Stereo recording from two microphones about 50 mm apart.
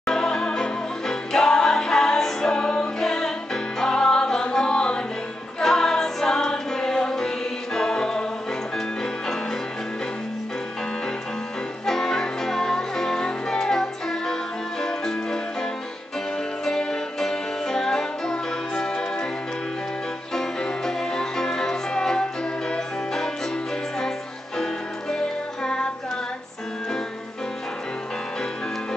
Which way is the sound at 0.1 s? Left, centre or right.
Centre.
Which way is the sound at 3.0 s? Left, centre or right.
Centre.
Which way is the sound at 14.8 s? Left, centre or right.
Centre.